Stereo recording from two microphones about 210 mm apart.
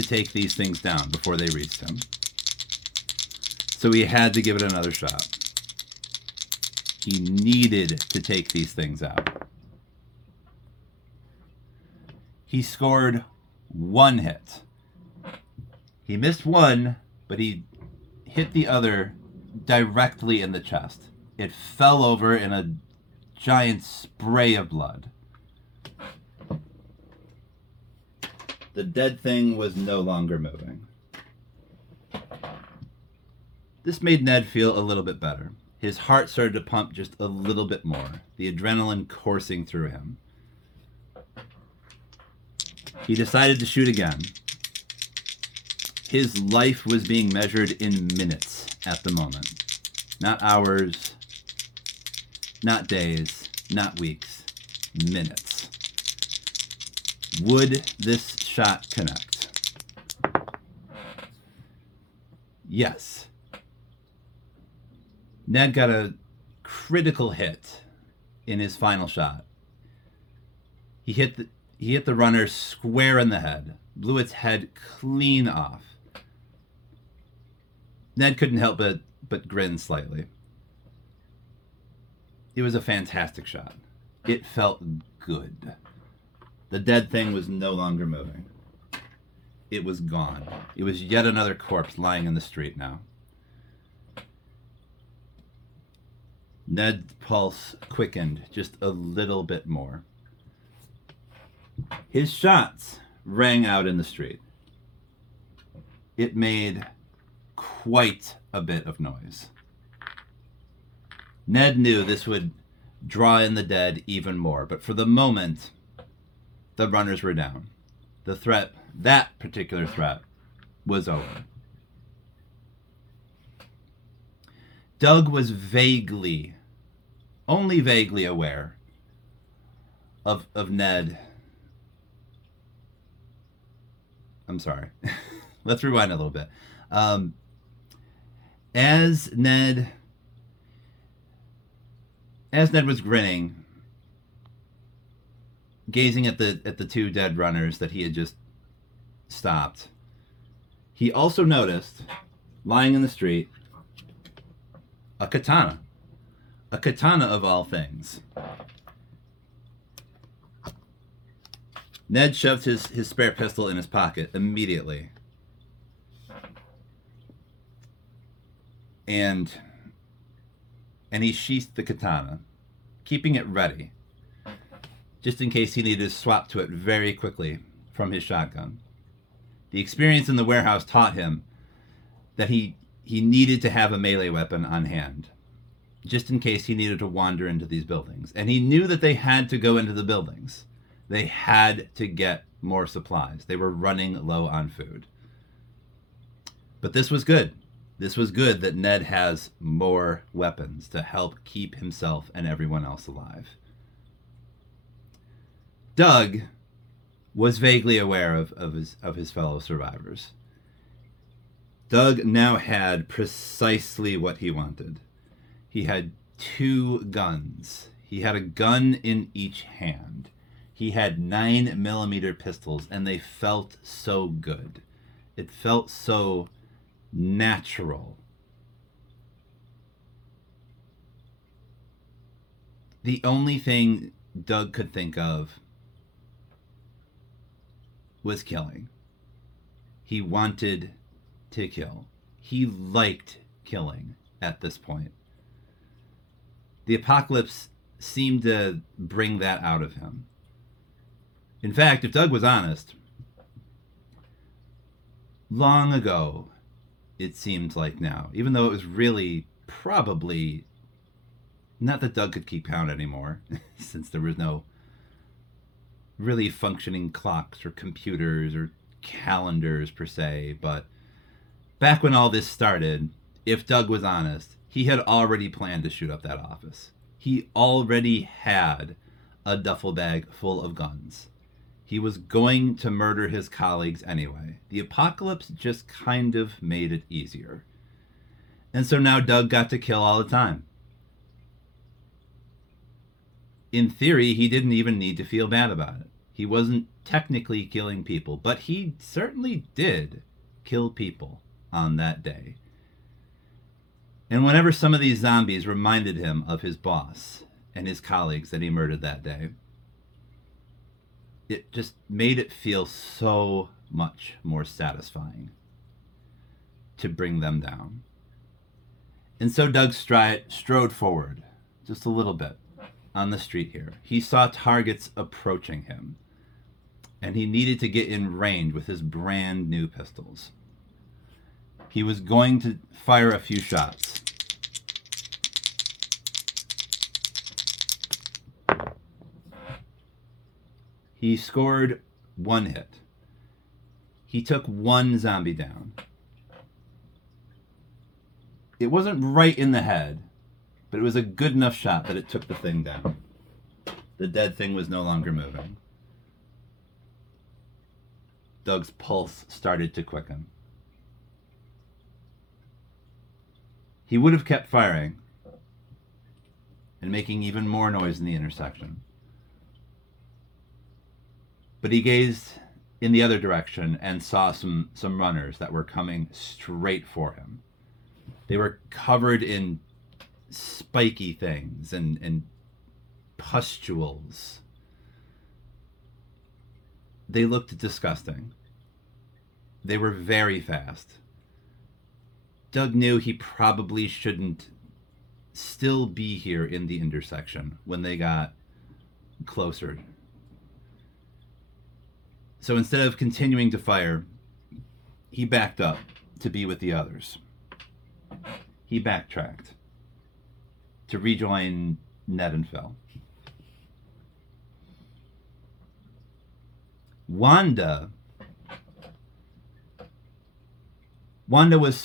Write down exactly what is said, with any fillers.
take these things down before they reached him. So he had to give it another shot. He needed to take these things out. He scored one hit. He missed one, but he hit the other directly in the chest. It fell over in a giant spray of blood. The dead thing was no longer moving. This made Ned feel a little bit better. His heart started to pump just a little bit more, the adrenaline coursing through him. He decided to shoot again. His life was being measured in minutes at the moment. Not hours, not days, not weeks, minutes. Would this shot connect? Yes. Ned got a critical hit in his final shot. He hit the, he hit the runner square in the head, blew its head clean off. Ned couldn't help but, but grin slightly. It was a fantastic shot. It felt good. The dead thing was no longer moving. It was gone. It was yet another corpse lying in the street now. Ned's pulse quickened just a little bit more. His shots rang out in the street. It made quite a bit of noise. Ned knew this would draw in the dead even more, but for the moment, the runners were down. The threat, that particular threat, was over. Doug was vaguely, only vaguely aware of, of Ned. I'm sorry. Let's rewind a little bit. Um, as Ned, as Ned was grinning, gazing at the at the two dead runners that he had just stopped, he also noticed, lying in the street, a katana. A katana of all things. Ned shoved his, his spare pistol in his pocket immediately. And, and he sheathed the katana, keeping it ready, just in case he needed to swap to it very quickly from his shotgun. The experience in the warehouse taught him that he, he needed to have a melee weapon on hand, just in case he needed to wander into these buildings. And he knew that they had to go into the buildings. They had to get more supplies. They were running low on food. But this was good. This was good that Ned has more weapons to help keep himself and everyone else alive. Doug was vaguely aware of, of, his, of his fellow survivors. Doug now had precisely what he wanted. He had two guns. He had a gun in each hand. He had nine millimeter pistols, and they felt so good. It felt so natural The only thing Doug could think of was killing. He wanted to kill. He liked killing at this point. The apocalypse seemed to bring that out of him. In fact, if Doug was honest, long ago, it seemed like now, even though it was really probably not that Doug could keep count anymore, since there was no really functioning clocks or computers or calendars per se, but back when all this started, if Doug was honest, he had already planned to shoot up that office. He already had a duffel bag full of guns. He was going to murder his colleagues anyway. The apocalypse just kind of made it easier. And so now Doug got to kill all the time. In theory, he didn't even need to feel bad about it. He wasn't technically killing people, but he certainly did kill people on that day. And whenever some of these zombies reminded him of his boss and his colleagues that he murdered that day, it just made it feel so much more satisfying to bring them down. And so Doug stri- strode forward just a little bit on the street here. He saw targets approaching him, and he needed to get in range with his brand new pistols. He was going to fire a few shots. He scored one hit. He took one zombie down. It wasn't right in the head, but it was a good enough shot that it took the thing down. The dead thing was no longer moving. Doug's pulse started to quicken. He would have kept firing and making even more noise in the intersection. But he gazed in the other direction and saw some, some runners that were coming straight for him. They were covered in spiky things and, and pustules. They looked disgusting. They were very fast. Doug knew he probably shouldn't still be here in the intersection when they got closer. So instead of continuing to fire, he backed up to be with the others. He backtracked to rejoin Ned and Phil. Wanda... Wanda was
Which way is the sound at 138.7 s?
60° left (ahead or behind).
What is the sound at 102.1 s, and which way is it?
Speech, 50° left (ahead or behind).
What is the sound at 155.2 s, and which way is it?
Speech, 55° left (ahead or behind).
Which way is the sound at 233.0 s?
55° left (ahead or behind).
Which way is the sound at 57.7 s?
30° left (ahead or behind).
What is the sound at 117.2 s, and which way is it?
Speech, 55° left (ahead or behind).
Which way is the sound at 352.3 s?
60° left (ahead or behind).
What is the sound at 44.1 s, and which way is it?
Rattle, 35° left (ahead or behind).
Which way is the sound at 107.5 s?
60° left (ahead or behind).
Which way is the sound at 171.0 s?
55° left (ahead or behind).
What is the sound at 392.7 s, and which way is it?
Speech, 55° left (ahead or behind).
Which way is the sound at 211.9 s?
60° left (ahead or behind).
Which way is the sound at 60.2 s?
15° right (ahead or behind).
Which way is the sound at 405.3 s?
55° left (ahead or behind).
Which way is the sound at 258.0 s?
55° left (ahead or behind).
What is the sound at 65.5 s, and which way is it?
Speech, 55° left (ahead or behind).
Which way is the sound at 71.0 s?
55° left (ahead or behind).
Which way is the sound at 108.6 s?
55° left (ahead or behind).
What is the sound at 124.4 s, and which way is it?
A man's voice, 60° left (ahead or behind).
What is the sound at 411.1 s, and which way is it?
Speech, 60° left (ahead or behind).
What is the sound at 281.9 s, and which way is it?
Speech, 55° left (ahead or behind).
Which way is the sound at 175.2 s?
55° left (ahead or behind).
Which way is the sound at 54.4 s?
35° left (ahead or behind).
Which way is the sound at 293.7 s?
55° left (ahead or behind).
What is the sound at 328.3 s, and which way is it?
Speech, 55° left (ahead or behind).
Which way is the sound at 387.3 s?
55° left (ahead or behind).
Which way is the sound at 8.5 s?
55° left (ahead or behind).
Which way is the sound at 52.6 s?
60° left (ahead or behind).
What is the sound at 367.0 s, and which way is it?
Speech, 60° left (ahead or behind).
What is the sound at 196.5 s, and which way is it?
Speech, 55° left (ahead or behind).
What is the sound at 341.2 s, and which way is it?
Speech, 55° left (ahead or behind).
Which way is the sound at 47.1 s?
60° left (ahead or behind).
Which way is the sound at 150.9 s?
60° left (ahead or behind).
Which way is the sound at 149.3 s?
55° left (ahead or behind).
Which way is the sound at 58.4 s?
55° left (ahead or behind).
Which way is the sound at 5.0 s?
25° left (ahead or behind).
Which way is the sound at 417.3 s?
55° left (ahead or behind).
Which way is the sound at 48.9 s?
35° left (ahead or behind).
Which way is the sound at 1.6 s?
25° left (ahead or behind).